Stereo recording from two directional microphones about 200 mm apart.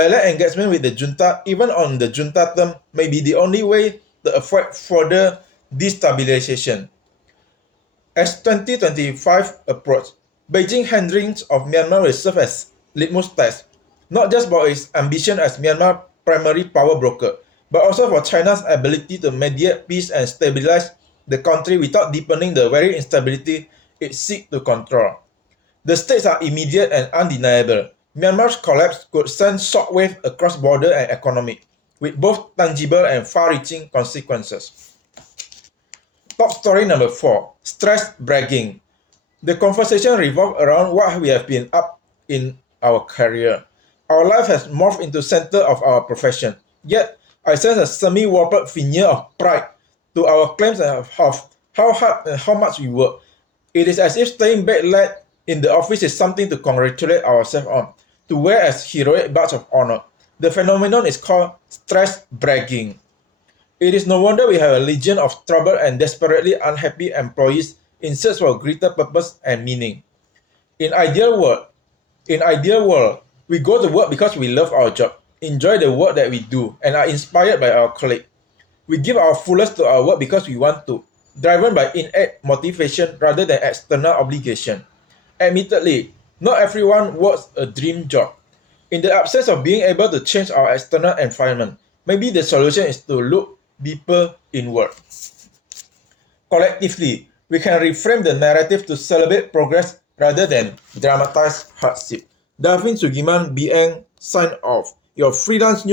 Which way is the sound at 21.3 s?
50° left (ahead or behind).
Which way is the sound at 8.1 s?
50° left (ahead or behind).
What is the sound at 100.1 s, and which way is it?
Speech, 50° left (ahead or behind).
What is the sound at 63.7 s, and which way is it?
Speech, 45° left (ahead or behind).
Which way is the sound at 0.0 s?
50° left (ahead or behind).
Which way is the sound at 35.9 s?
45° left (ahead or behind).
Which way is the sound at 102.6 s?
25° left (ahead or behind).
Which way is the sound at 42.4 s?
45° left (ahead or behind).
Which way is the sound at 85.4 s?
45° left (ahead or behind).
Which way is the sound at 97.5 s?
50° left (ahead or behind).